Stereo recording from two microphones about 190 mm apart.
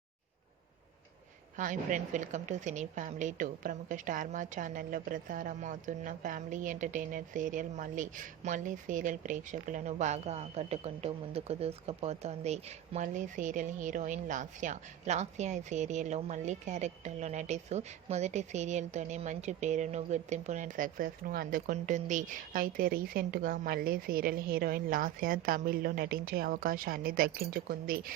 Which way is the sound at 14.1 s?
40° right (ahead or behind).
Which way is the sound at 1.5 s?
40° right (ahead or behind).